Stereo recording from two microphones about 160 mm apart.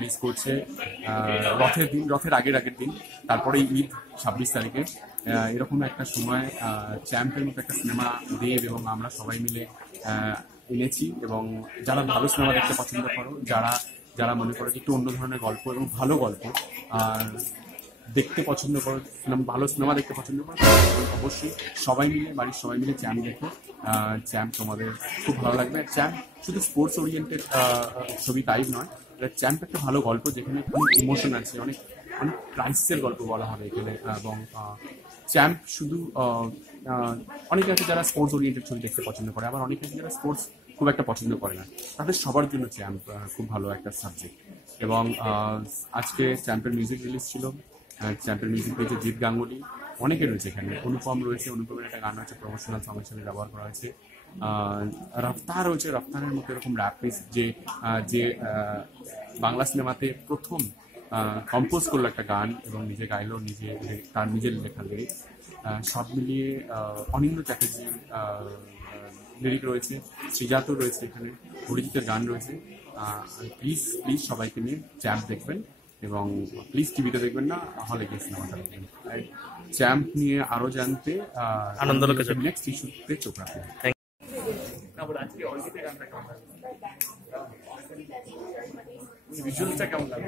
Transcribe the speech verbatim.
Release করছে রথের দিন, রথের আগের আগের দিন, তারপরে ঈদ ছাব্বিশ তারিখে। এরকম একটা সময় চ্যাম্পের মতো একটা সিনেমা দেব এবং আমরা সবাই মিলে এনেছি। এবং যারা ভালো সিনেমা দেখতে পছন্দ করো, যারা যারা মনে করো একটু অন্য ধরনের গল্প এবং ভালো গল্প আর দেখতে পছন্দ করো, ভালো সিনেমা দেখতে পছন্দ করো, অবশ্যই সবাই মিলে বাড়ির সবাই মিলে চ্যাম্প দেখো। চ্যাম্প তোমাদের খুব ভালো লাগবে। চ্যাম্প শুধু স্পোর্টস ওরিয়েন্টেড ছবি তাই নয়, চ্যাম্প একটা ভালো গল্প যেখানে অনেক ইমোশন আছে, অনেক অনেক ক্রাইসিসের গল্প বলা হবে এখানে। এবং চ্যাম্প শুধু অনেকে আছে যারা স্পোর্টস ওরিয়েন্টেড ছবি দেখতে পছন্দ করে, আবার অনেকে আছে যারা স্পোর্টস খুব একটা পছন্দ করে না, তাদের সবার জন্য চ্যাম্প খুব ভালো একটা সাবজেক্ট। এবং আজকে চ্যাম্পের মিউজিক রিলিজ ছিল। চ্যাম্পের মিউজিক রয়েছে জিৎ গাঙ্গুলি, অনেকে রয়েছে এখানে, অনুপম রয়েছে, অনুপমের একটা গান হয়েছে প্রমোশনাল সং হিসেবে ব্যবহার করা হয়েছে। রফতার রয়েছে, রফতারের মতো এরকম র্যাপ পিস যে যে বাংলা সিনেমাতে প্রথম কম্পোজ করলো একটা গান এবং নিজে গাইলো, নিজে তার নিজের লেখা লিরিক্স। সব মিলিয়ে অনিন্দ চ্যাটার্জি লিরিক রয়েছে, শ্রীজাতও রয়েছে এখানে, অরিজিতের গান রয়েছে। প্লিজ প্লিজ সবাইকে নিয়ে চ্যাম্প দেখবেন এবং প্লিজ টিভিতে দেখবেন না, হলে গিয়ে সিনেমাটা দেখবেন। চ্যাম্প নিয়ে আরো জানতে আনন্দলোকে নেক্সট ইস্যুতে চোখ রাখবেন। ভিজুয়ালসটা কেমন লাগবে?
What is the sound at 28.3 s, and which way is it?
Speech, 30° right (ahead or behind).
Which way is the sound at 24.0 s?
30° right (ahead or behind).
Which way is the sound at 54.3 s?
25° right (ahead or behind).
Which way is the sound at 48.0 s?
30° right (ahead or behind).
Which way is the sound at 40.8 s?
25° right (ahead or behind).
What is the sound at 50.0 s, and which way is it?
Speech, 30° right (ahead or behind).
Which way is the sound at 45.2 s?
25° right (ahead or behind).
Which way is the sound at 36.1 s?
20° right (ahead or behind).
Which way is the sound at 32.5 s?
25° right (ahead or behind).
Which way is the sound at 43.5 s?
25° right (ahead or behind).